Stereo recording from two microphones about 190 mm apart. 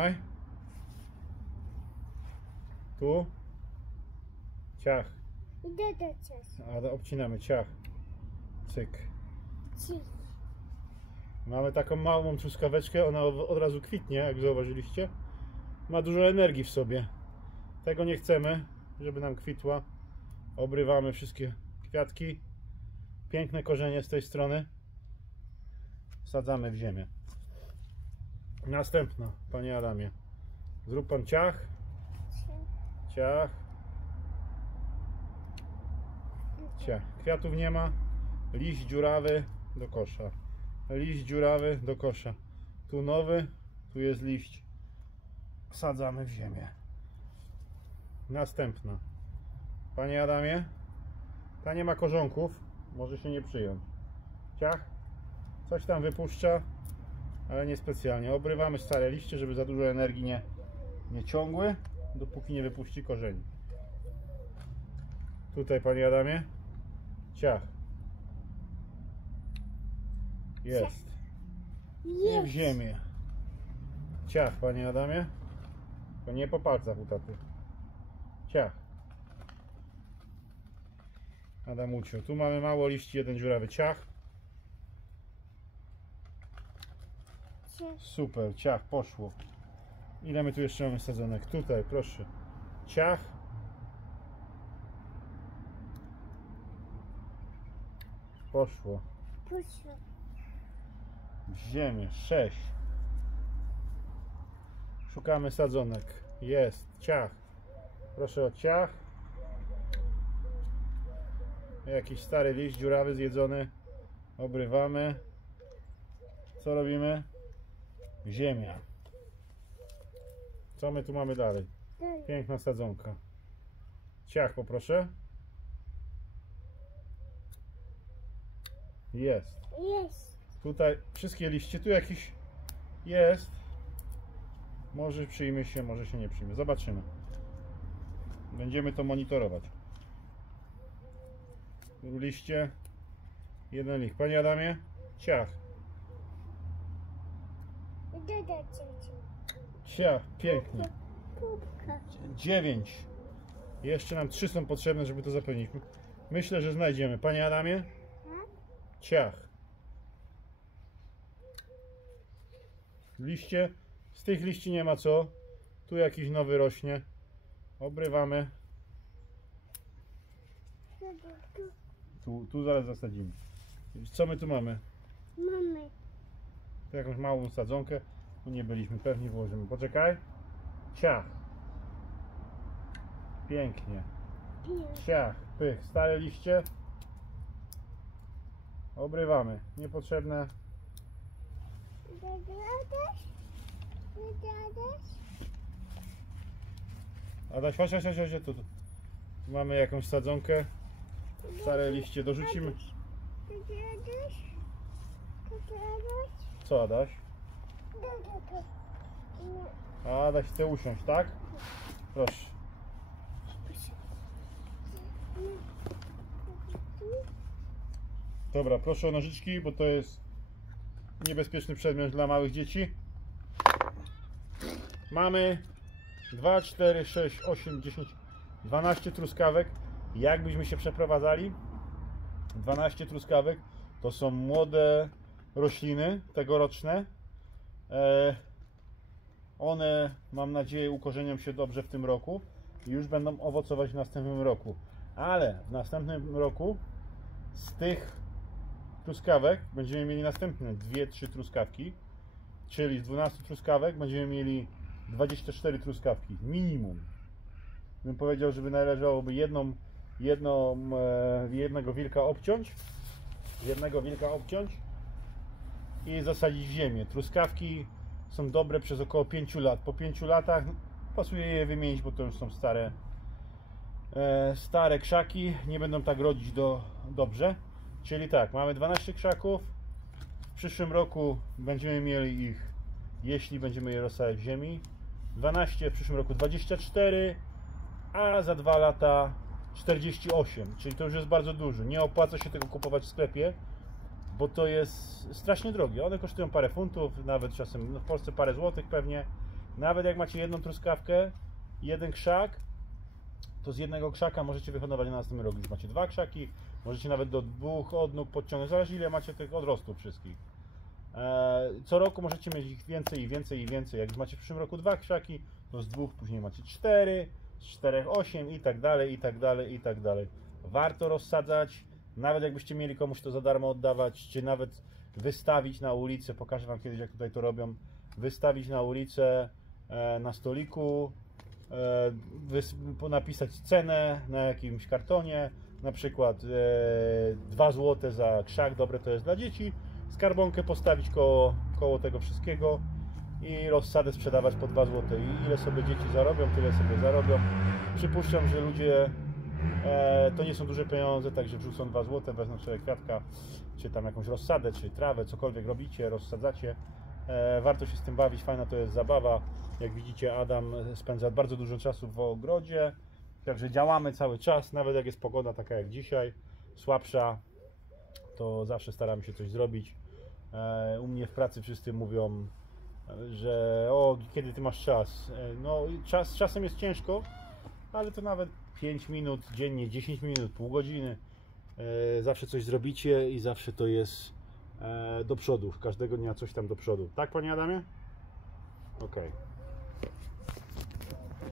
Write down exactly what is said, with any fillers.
Ай. Tu. Ciach. Idę do ciach. A obcinamy ciach. Cyk. Cyk. Mamy taką małą truskaweczkę, ona od razu kwitnie, jak zauważyliście. Ma dużo energii w sobie. Tego nie chcemy, żeby nam kwitła. Obrywamy wszystkie kwiatki. Piękne korzenie z tej strony. Wsadzamy w ziemię. Następna, panie Adamie. Zrób pan ciach. Ciach. Ciach. Kwiatów nie ma. Liść dziurawy do kosza. Liść dziurawy do kosza. Tu nowy, tu jest liść. Wsadzamy w ziemię. Następna. Panie Adamie, ta nie ma korzonków, może się nie przyjąć. Ciach. Coś tam wypuszcza, ale niespecjalnie. Obrywamy stare liście, żeby za dużo energii nie, nie ciągły, dopóki nie wypuści korzeni. Tutaj, panie Adamie, ciach. Jest. I w ziemię. Ciach, panie Adamie. To nie po palcach u taty. Ciach. Adamuciu. Tu mamy mało liści, jeden dziurawy. Ciach. Super, ciach, poszło. Ile my tu jeszcze mamy sadzonek? Tutaj, proszę. Ciach. Poszło. Poszło. W ziemię. Sześć. Szukamy sadzonek. Jest. Ciach. Proszę o ciach. Jakiś stary liść dziurawy, zjedzony. Obrywamy. Co robimy? Ziemia. Co my tu mamy dalej? Piękna sadzonka. Ciach poproszę. Jest. Jest. Tutaj wszystkie liście. Tu jakiś jest. Może przyjmie się, może się nie przyjmie. Zobaczymy. Będziemy to monitorować. Liście. Jeden lich. Panie Adamie, ciach. Ciach, pięknie. Dziewięć. Jeszcze nam trzy są potrzebne, żeby to zapewnić. Myślę, że znajdziemy. Panie Adamie, ciach. Liście. Z tych liści nie ma co. Tu jakiś nowy rośnie. Obrywamy. Tu, tu zaraz zasadzimy. Co my tu mamy? Mamy. Tu jakąś małą sadzonkę. Tu nie byliśmy pewni, włożymy. Poczekaj. Ciach. Pięknie. Ciach. Pych. Stare liście. Obrywamy. Niepotrzebne. Adaś, chodź, chodź, chodź, chodź, tu, tu. Mamy jakąś sadzonkę. Stare liście dorzucimy. Co, Adaś? Adaś chce usiąść, tak? Proszę. Dobra, proszę o nożyczki, bo to jest niebezpieczny przedmiot dla małych dzieci. Mamy dwa, cztery, sześć, osiem, dziesięć, dwanaście truskawek. Jakbyśmy się przeprowadzali, dwanaście truskawek to są młode rośliny tegoroczne. E, one, mam nadzieję, ukorzenią się dobrze w tym roku i już będą owocować w następnym roku. Ale w następnym roku z tych truskawek będziemy mieli następne dwie trzy truskawki, czyli z dwunastu truskawek będziemy mieli dwadzieścia cztery truskawki minimum. Bym powiedział, żeby należałoby jedną, jedną e, jednego wilka obciąć, jednego wilka obciąć i zasadzić w ziemię. Truskawki są dobre przez około pięć lat. Po pięciu latach pasuje je wymienić, bo to już są stare e, stare krzaki, nie będą tak rodzić do, dobrze. Czyli tak, mamy dwanaście krzaków. W przyszłym roku będziemy mieli ich, jeśli będziemy je rozsadzać w ziemi, dwanaście, w przyszłym roku dwadzieścia cztery, a za dwa lata czterdzieści osiem, czyli to już jest bardzo dużo. Nie opłaca się tego kupować w sklepie, bo to jest strasznie drogie. One kosztują parę funtów, nawet czasem no w Polsce parę złotych pewnie. Nawet jak macie jedną truskawkę, jeden krzak, to z jednego krzaka możecie wyhodować na następny rok. Już macie dwa krzaki, możecie nawet do dwóch odnóg podciągnąć, zależy ile macie tych odrostów wszystkich. Co roku możecie mieć ich więcej i więcej i więcej. Jak już macie w przyszłym roku dwa krzaki, to z dwóch później macie cztery, z czterech osiem i tak dalej, i tak dalej, i tak dalej. Warto rozsadzać, nawet jakbyście mieli komuś to za darmo oddawać, czy nawet wystawić na ulicę. Pokażę wam kiedyś, jak tutaj to robią. Wystawić na ulicę, na stoliku, napisać cenę na jakimś kartonie, na przykład dwa złote za krzak, dobre to jest dla dzieci. Skarbonkę postawić koło, koło tego wszystkiego i rozsadę sprzedawać po dwa złote. I ile sobie dzieci zarobią, tyle sobie zarobią. Przypuszczam, że ludzie, e, to nie są duże pieniądze, także wrzucą dwa złote, wezmą sobie kwiatka, czy tam jakąś rozsadę, czy trawę, cokolwiek robicie, rozsadzacie. E, warto się z tym bawić, fajna to jest zabawa. Jak widzicie, Adam spędza bardzo dużo czasu w ogrodzie, także działamy cały czas, nawet jak jest pogoda taka jak dzisiaj, słabsza, to zawsze staramy się coś zrobić. U mnie w pracy wszyscy mówią, że o, kiedy ty masz czas? No czas, czasem jest ciężko, ale to nawet pięć minut dziennie, dziesięć minut, pół godziny. Zawsze coś zrobicie i zawsze to jest do przodu, każdego dnia coś tam do przodu. Tak, panie Adamie? Okej. Okay.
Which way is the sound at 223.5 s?
5° right (ahead or behind).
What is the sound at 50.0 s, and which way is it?
Speech, 35° left (ahead or behind).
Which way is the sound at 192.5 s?
35° left (ahead or behind).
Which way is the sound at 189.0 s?
30° left (ahead or behind).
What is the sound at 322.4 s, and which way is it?
Speech, 25° left (ahead or behind).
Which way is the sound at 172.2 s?
25° left (ahead or behind).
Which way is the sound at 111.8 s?
35° left (ahead or behind).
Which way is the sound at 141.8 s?
35° left (ahead or behind).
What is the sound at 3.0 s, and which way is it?
Speech, 35° left (ahead or behind).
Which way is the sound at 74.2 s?
35° left (ahead or behind).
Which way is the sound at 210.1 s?
35° left (ahead or behind).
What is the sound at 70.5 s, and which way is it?
Speech, 35° left (ahead or behind).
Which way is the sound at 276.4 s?
25° left (ahead or behind).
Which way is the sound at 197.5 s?
30° left (ahead or behind).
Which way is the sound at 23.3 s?
30° left (ahead or behind).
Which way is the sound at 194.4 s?
40° left (ahead or behind).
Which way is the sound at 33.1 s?
35° left (ahead or behind).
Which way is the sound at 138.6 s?
30° left (ahead or behind).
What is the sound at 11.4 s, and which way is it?
Speech, 30° left (ahead or behind).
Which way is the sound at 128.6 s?
25° left (ahead or behind).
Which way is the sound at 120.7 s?
35° left (ahead or behind).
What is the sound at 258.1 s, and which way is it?
Speech, 25° left (ahead or behind).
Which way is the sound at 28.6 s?
35° left (ahead or behind).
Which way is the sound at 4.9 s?
35° left (ahead or behind).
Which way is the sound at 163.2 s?
30° left (ahead or behind).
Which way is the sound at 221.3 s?
30° left (ahead or behind).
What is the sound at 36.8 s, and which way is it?
Speech, 35° left (ahead or behind).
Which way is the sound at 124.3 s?
35° left (ahead or behind).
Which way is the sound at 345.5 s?
25° left (ahead or behind).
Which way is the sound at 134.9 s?
30° left (ahead or behind).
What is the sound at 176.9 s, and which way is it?
Speech, 30° left (ahead or behind).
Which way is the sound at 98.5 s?
35° left (ahead or behind).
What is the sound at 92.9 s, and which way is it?
Speech, 35° left (ahead or behind).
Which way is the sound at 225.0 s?
30° left (ahead or behind).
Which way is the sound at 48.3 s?
35° left (ahead or behind).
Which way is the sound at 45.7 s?
25° left (ahead or behind).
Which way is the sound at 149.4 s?
30° left (ahead or behind).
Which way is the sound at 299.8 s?
25° left (ahead or behind).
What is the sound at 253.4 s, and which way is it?
Speech, 30° left (ahead or behind).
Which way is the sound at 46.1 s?
25° left (ahead or behind).